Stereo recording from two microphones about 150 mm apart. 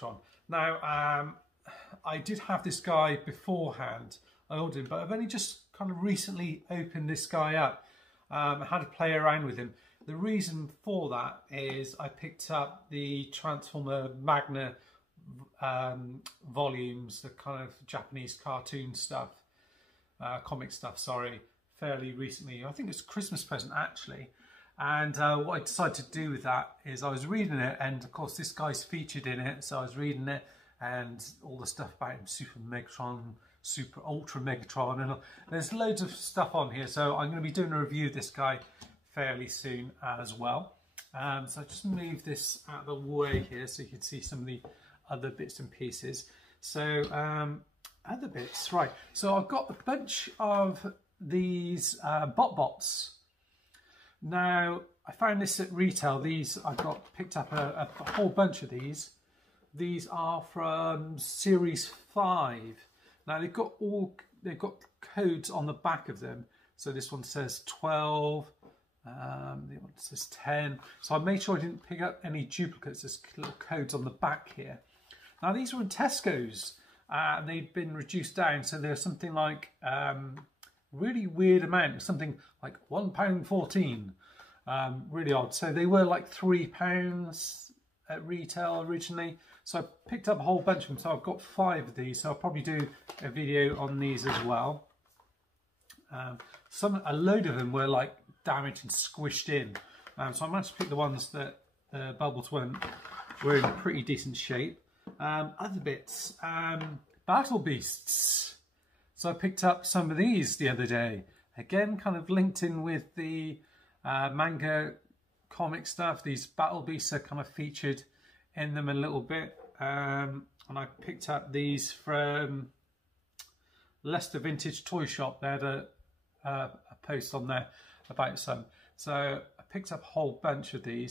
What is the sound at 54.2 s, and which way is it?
Speech, 5° right (ahead or behind).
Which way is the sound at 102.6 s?
10° left (ahead or behind).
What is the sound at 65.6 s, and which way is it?
Speech, 5° right (ahead or behind).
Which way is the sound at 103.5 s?
10° right (ahead or behind).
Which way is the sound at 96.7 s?
Centre (ahead or behind).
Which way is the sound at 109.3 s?
10° right (ahead or behind).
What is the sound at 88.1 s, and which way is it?
Speech, 5° right (ahead or behind).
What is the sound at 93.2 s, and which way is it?
Speech, 10° right (ahead or behind).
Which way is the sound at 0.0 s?
Centre (ahead or behind).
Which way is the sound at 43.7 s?
5° right (ahead or behind).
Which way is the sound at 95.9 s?
5° right (ahead or behind).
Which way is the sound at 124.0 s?
Centre (ahead or behind).